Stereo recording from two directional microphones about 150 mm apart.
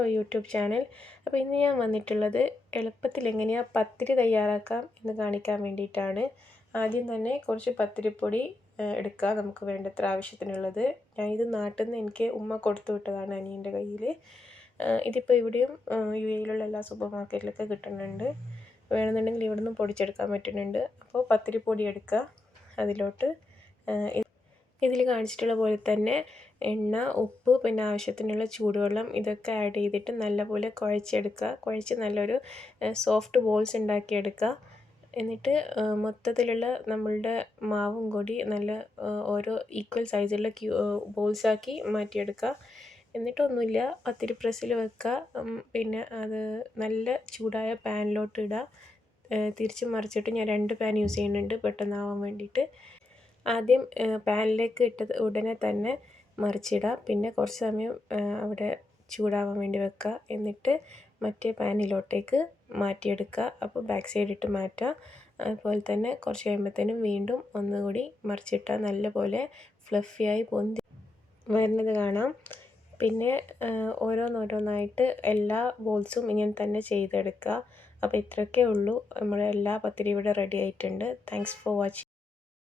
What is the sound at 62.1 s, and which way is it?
Speech, 5° left (ahead or behind).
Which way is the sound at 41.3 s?
Centre (ahead or behind).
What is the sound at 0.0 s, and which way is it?
A woman's voice, 5° left (ahead or behind).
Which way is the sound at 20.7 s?
5° left (ahead or behind).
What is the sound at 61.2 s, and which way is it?
Speech, 5° left (ahead or behind).